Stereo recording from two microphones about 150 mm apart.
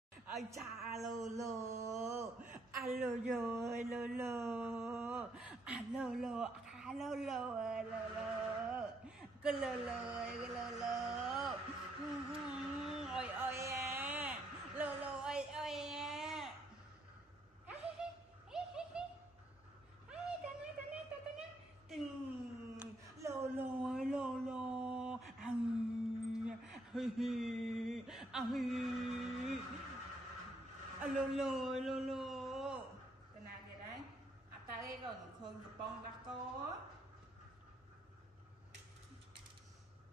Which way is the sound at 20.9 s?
5° right (ahead or behind).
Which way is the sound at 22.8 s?
20° right (ahead or behind).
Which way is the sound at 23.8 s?
5° right (ahead or behind).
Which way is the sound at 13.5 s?
20° right (ahead or behind).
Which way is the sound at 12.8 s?
5° right (ahead or behind).